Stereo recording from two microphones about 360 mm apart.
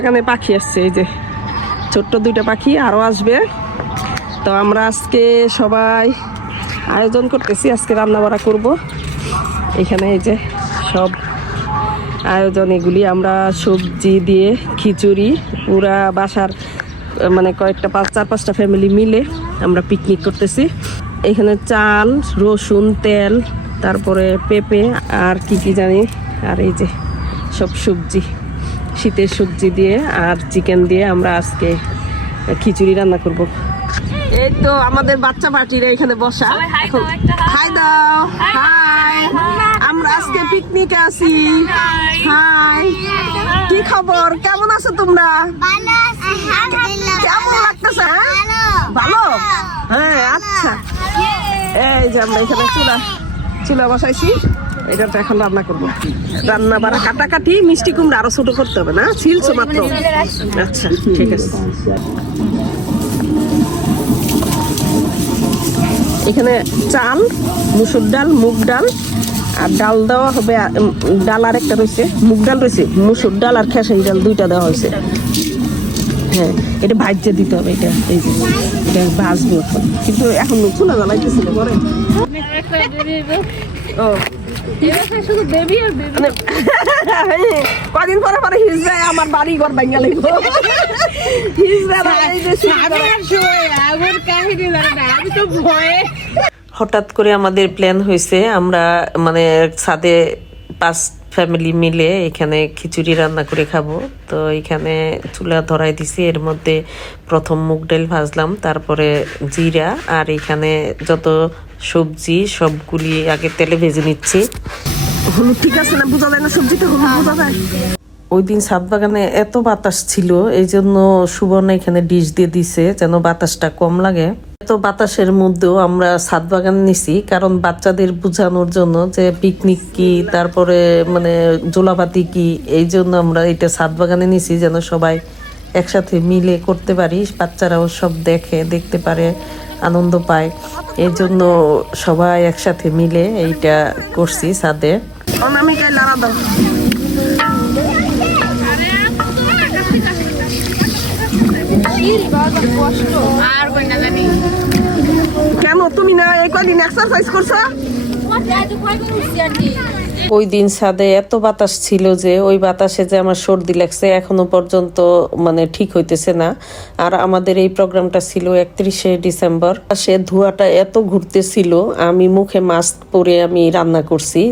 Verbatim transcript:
এখানে পাখি আসছে, এই যে ছোট্ট দুইটা পাখি আরও আসবে। তো আমরা আজকে সবাই আয়োজন করতেছি, আজকে রান্না বাড়া করব। এখানে এই যে সব আয়োজন, এগুলি আমরা সবজি দিয়ে খিচুড়ি, পুরা বাসার মানে কয়েকটা পাঁচ চার পাঁচটা ফ্যামিলি মিলে আমরা পিকনিক করতেছি। এখানে চাল, রসুন, তেল, তারপরে পেঁপে আর কি কি জানি, আর এই যে সব সবজি, শীতের সবজি দিয়ে আর চিকেন দিয়ে আমরা আজকে খিচুড়ি রান্না করব। এই তো আমাদের বাচ্চা পার্টিরা এখানে বসা। হাই দাও, হাই। আমরা আজকে পিকনিকে আসি। হাই, কি খবর, কেমন আছো তোমরা? কেমন লাগতেছে? ভালো, হ্যাঁ আচ্ছা। এই যে আমরা এখানে চুলা চুলা বসাইছি, এটা তো এখন রান্না করবো। রান্না বাড়া কাটাকাটি, মিষ্টি কুমড়া আরো ছোট করতে হবে না, ছিলছো মাত্র? আচ্ছা ঠিক আছে। এখানে চাল, মুসুর ডাল, মুগ ডাল আর ডাল দেওয়া হবে। ডাল আর একটা রয়েছে, মুগ ডাল রয়েছে, মুসুর ডাল আর খেসারি ডাল দুইটা দেওয়া হয়েছে। হ্যাঁ, এটা ভাজতে দিতে হবে। এটা এই যে এটা ভাজবো এখন, কিন্তু এখন চুলা জ্বালাইতেছি না পরে। ও কদিন পরে পরে হিজড়ায় আমার বাড়ি ঘর ভাঙা লাগবে। হঠাৎ করে আমাদের প্ল্যান হয়েছে, আমরা মানে ছাদে পাঁচ ফ্যামিলি মিলে এখানে খিচুড়ি রান্না করে খাবো। তো এখানে চুলা ধরাই দিছি, এর মধ্যে প্রথম মুগ ডাল ভাজলাম, তারপরে জিরা আর এখানে যত সবজি সবগুলি আগে তেলে ভেজে নিচ্ছি। হলুদ ঠিক আছে না, বোঝা যায় না সবজিতে হলুদ বোঝা যায়। ওই দিন ছাদ বাগানে এত বাতাস ছিল, এই জন্য সুবর্ণা এখানে ডিশ দিয়ে দিছে যেন বাতাসটা কম লাগে। এত বাতাসের মধ্যেও আমরা ছাদ বাগান নিছি, কারণ বাচ্চাদের বোঝানোর জন্য যে পিকনিক কি, তারপরে মানে জোলাপাতি কি, এই জন্য আমরা এটা ছাদ বাগানে নিছি যেন সবাই একসাথে মিলে করতে পারি, বাচ্চারাও সব দেখে দেখতে পারে, আনন্দ পায়। এই জন্য সবাই একসাথে মিলে এইটা করছি ছাদে। কেন তুমি না এই কদিন এক্সারসাইজ করছো? ওই দিন ছাদে এত বাতাস ছিল যে ওই বাতাসে যে আমার সর্দি লাগছে, এখনো পর্যন্ত মানে ঠিক হইতেছে না। আর আমাদের এই প্রোগ্রামটা ছিল একত্রিশে ডিসেম্বর। সে ধোঁয়াটা এত ঘুরতেছিল, আমি মুখে মাস্ক পরে আমি রান্না করছি।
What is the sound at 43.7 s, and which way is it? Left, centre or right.
Speech, centre.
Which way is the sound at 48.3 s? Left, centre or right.
Centre.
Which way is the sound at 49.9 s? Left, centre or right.
Centre.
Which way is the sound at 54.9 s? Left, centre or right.
Right.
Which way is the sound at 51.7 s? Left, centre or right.
Centre.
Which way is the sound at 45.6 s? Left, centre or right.
Centre.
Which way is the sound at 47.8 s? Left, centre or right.
Centre.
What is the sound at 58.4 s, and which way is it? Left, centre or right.
Speech, right.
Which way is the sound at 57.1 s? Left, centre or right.
Centre.